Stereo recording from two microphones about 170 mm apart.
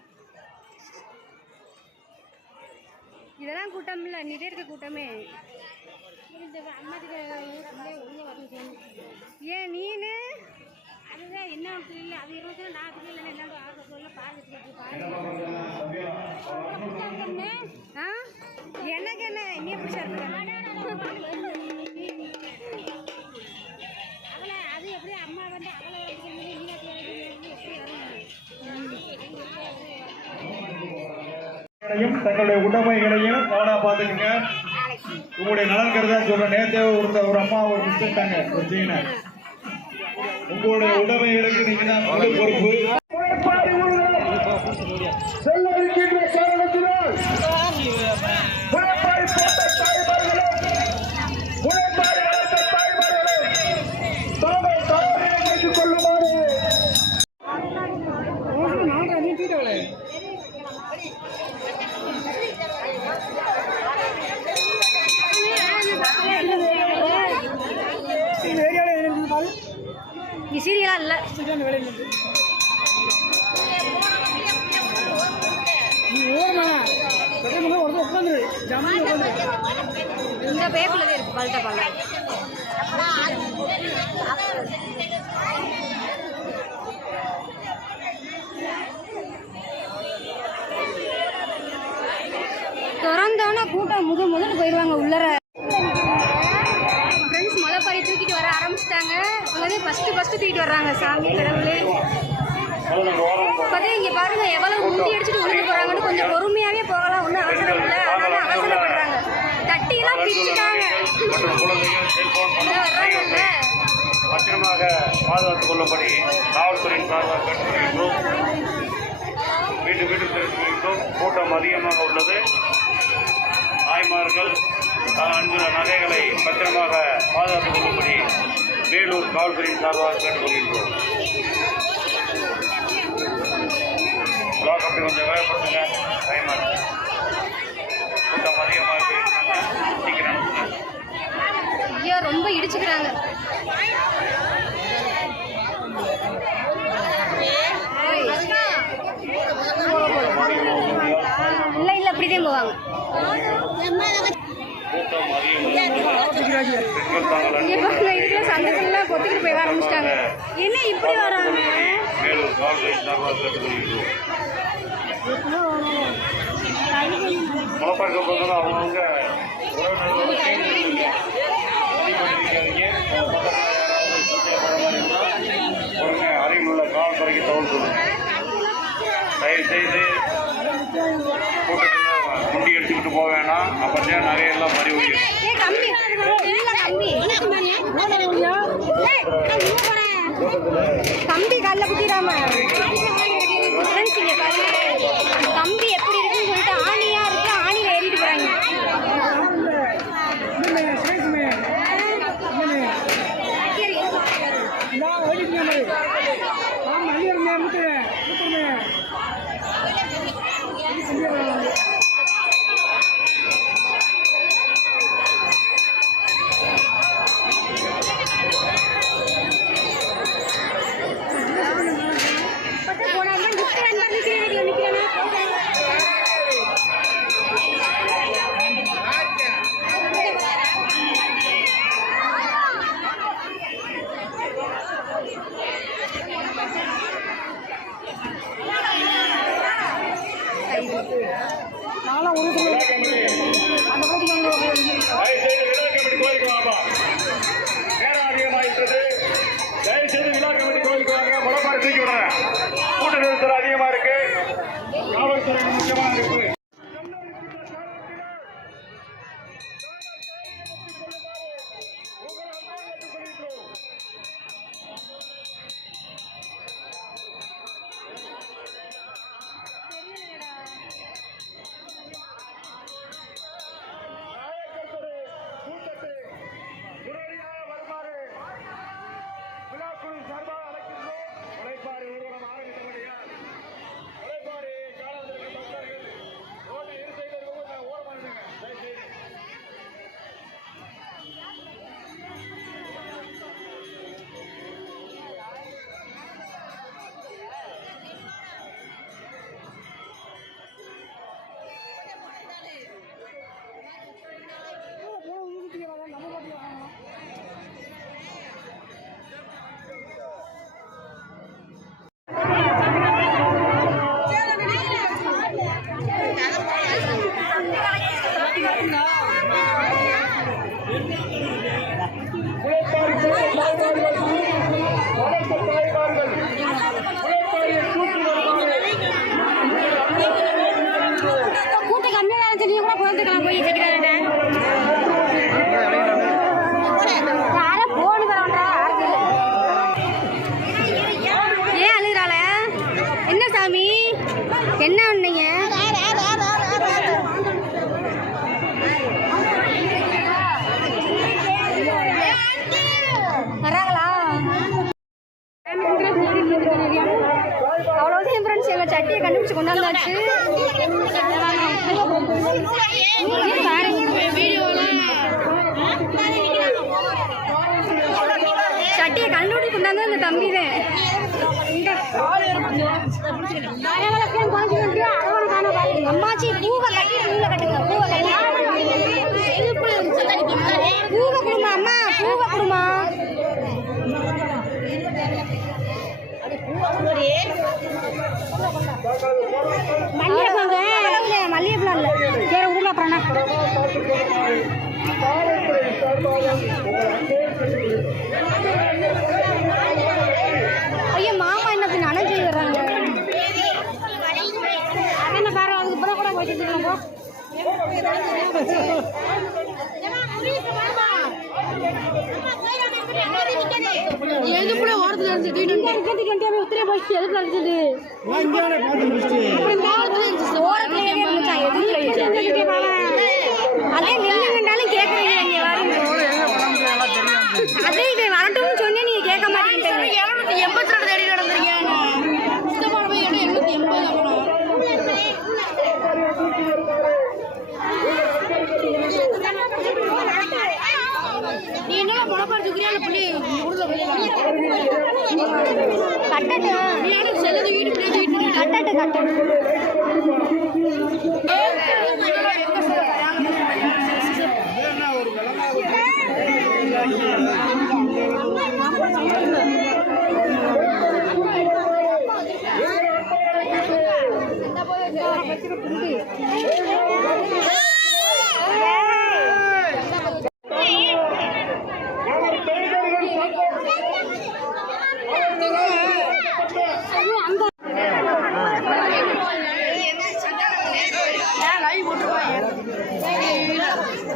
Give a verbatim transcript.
இதெல்லாம் கூட்டம் இல்லை, நிறைய இருக்க கூட்டமே. ஏன் நீனு அதுதான் என்ன இல்லை, அது இருபத்தி நான் இல்லை என்ன ஆக சொல்ல பாருங்க. ஆ எனக்கு என்ன நீ எப்படி அவளை அது எப்படி அம்மா வந்து அவளை தங்களுடைய உடைமைகளையும் கவனா பார்த்துக்குங்க. உங்களுடைய நலன் கருதா சொல்ற நேரத்தை ஒரு ஒரு அம்மா ஒரு மிஸ்டாங்க ஒரு செய்யின உங்களுடைய உடைமைகளுக்கு நீங்க தான் முழு பொறுப்பு. சீரியலா இல்ல இந்த பேக்குள்ளதே இருக்கு பல்ட்ட பால் திறந்தான கூட்டம் முத முதல்ல போயிடுவாங்க உள்ளர. ஃப்ரெண்ட்ஸ் மலைப்பாரி தூக்கிட்டு வர ஆரம்பிச்சிட்டாங்க. ஃபஸ்ட்டு ஃபஸ்ட்டு தூக்கிட்டு வர்றாங்க சாமி கடவுளே. இப்போதே இங்கே பாருங்கள் எவ்வளோ முந்தி அடிச்சுட்டு விழுந்து போகிறாங்கன்னு. கொஞ்சம் பொறுமையாகவே போகலாம், ஒன்றும் அவசரம் இல்லை. அதனால அவசரப்படுறாங்க. தட்டியெல்லாம் பிடிச்சிட்டாங்க வர்றாங்கல்ல. பத்திரமாக பாதுகாத்துக் கொள்ளப்படி காவல்துறையின் சார்பாக கட்டுப்படுகின்றோம். வீட்டு வீட்டு தெரிவிக்கின்றோம். கூட்டம் அதிகமாக உள்ளது. தாய்மார்கள் அஞ்சு நகைகளை பத்திரமாக பாதுகாத்துக் கொள்ளும்படி வேலூர் காவல்துறையின் சார்பாக கேட்டுக்கொள்கின்றோம். அப்படி கொஞ்சம் வேகப்படுத்துங்க. தாய்மார்கள் கூட்டம் அதிகமாக சீக்கிரம் ஐயா ரொம்ப இடிச்சுக்கிறாங்க. இல்லை இல்லை அப்படிதான் போவாங்க. சங்கத்துல கொத்திக்கிட்டு போய் ஆரம்பிச்சிட்டாங்க. என்ன இப்படி வராங்க? அவங்கவுங்க அருகில் உள்ள காவல்துறைக்கு தகவல் சொல்லுங்க. தயவு செய்து முண்டி எடுத்துக்கிட்டு போக வேணாம். அப்போ நகையெல்லாம் மறி ஒழியும். கம்பி காலில் குத்திடாம கம்பி எப்படி இருக்குன்னு சொல்லிட்டு ஆணியா இருக்கு. ஆணியில ஏறிட்டு போறாங்க. அதிகமா இருக்கு. காவல்துறை முக்கியமான இருக்கு. என்ன பண்ணீங்க? வராங்களா? அவ்வளோதான் ஃப்ரெண்ட்ஸ், எங்கள் சட்டியை கண்டுபிடிச்சு கொண்டாந்தாச்சு. சட்டியை கண்டுபிடிச்சு கொண்டாந்தா இந்த தம்பி தான். அம்மாச்சி பூவை கட்டி பூவை கட்டுங்க, பூவை கட்டி பூவை கொடுமா அம்மா, பூவை கொடுமா. மல்லிகைப்பூங்க மல்லிகைப்பூலாம் இல்லை, சரி விடுங்க அப்புறம். ஐயோ மாமா என்ன நனைஞ்சு வர்றாங்க. என்ன பாரு, அதுக்கு கூட கூட போயிட்டு எதுக்குள்ள ஓரத்துல இருந்துச்சு உத்திரே போயிடுச்சு. எதுக்கு அடிச்சது அதே நில்லுங்கன்னாலும் கேட்கறீங்க. நீங்க வாருங்க, அதே இதை வரட்டும்னு சொன்னேன், நீங்க கேட்க மாட்டேங்கிறீங்க. எழுநூத்தி எண்பத்தி ரெண்டு தேடி நடந்துருக்கீங்க. எண்ணூத்தி எண்பது அப்புறம் நீ என்ன முளப்பாடு சுக்கிரியால புள்ளி உருளை கட்டட்டு செல்லது வீடு கட்டட்டு கட்டட்டு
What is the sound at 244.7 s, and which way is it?
Music, 45° right (ahead or behind).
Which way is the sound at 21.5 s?
75° right (ahead or behind).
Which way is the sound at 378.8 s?
70° right (ahead or behind).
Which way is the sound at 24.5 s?
50° left (ahead or behind).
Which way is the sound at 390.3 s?
5° left (ahead or behind).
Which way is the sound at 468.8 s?
5° right (ahead or behind).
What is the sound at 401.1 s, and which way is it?
Chatter, centre (ahead or behind).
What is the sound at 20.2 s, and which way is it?
Chatter, 40° left (ahead or behind).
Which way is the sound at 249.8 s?
45° right (ahead or behind).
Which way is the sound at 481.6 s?
10° right (ahead or behind).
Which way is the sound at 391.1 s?
10° right (ahead or behind).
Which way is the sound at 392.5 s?
15° right (ahead or behind).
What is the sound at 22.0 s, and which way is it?
Music, 60° right (ahead or behind).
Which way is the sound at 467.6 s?
30° right (ahead or behind).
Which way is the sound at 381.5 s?
10° right (ahead or behind).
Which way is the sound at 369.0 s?
5° right (ahead or behind).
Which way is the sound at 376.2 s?
Centre (ahead or behind).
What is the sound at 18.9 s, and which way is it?
A woman's voice, 10° right (ahead or behind).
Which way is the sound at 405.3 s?
10° left (ahead or behind).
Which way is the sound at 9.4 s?
15° right (ahead or behind).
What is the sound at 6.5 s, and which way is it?
A woman's voice, 30° left (ahead or behind).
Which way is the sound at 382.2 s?
Centre (ahead or behind).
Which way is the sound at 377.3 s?
5° left (ahead or behind).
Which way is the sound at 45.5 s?
35° left (ahead or behind).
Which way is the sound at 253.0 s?
Centre (ahead or behind).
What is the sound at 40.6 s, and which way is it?
A man's voice, 20° left (ahead or behind).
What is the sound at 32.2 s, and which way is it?
A man's voice, centre (ahead or behind).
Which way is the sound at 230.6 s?
45° right (ahead or behind).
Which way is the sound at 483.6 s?
10° right (ahead or behind).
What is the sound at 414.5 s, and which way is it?
Chatter, 25° right (ahead or behind).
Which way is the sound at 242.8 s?
35° right (ahead or behind).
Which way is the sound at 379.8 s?
25° right (ahead or behind).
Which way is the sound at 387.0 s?
50° right (ahead or behind).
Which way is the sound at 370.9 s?
65° right (ahead or behind).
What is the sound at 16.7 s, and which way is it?
Speech, 20° left (ahead or behind).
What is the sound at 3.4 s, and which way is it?
A woman's voice, 15° right (ahead or behind).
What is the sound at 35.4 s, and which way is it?
A man's voice, centre (ahead or behind).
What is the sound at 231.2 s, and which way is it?
Crowd, 20° right (ahead or behind).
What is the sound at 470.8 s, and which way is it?
Cat, 45° right (ahead or behind).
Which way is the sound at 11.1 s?
15° left (ahead or behind).